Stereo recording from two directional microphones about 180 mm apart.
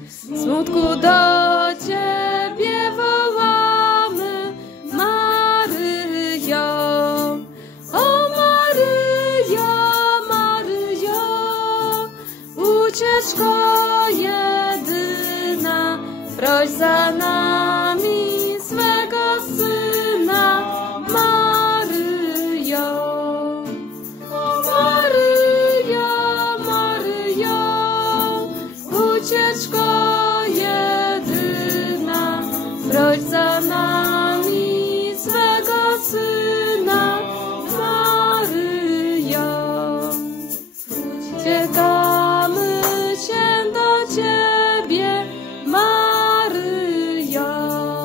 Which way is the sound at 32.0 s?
20° left (ahead or behind).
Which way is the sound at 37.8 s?
20° left (ahead or behind).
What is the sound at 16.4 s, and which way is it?
Music, 15° left (ahead or behind).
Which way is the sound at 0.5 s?
15° left (ahead or behind).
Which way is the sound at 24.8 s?
15° left (ahead or behind).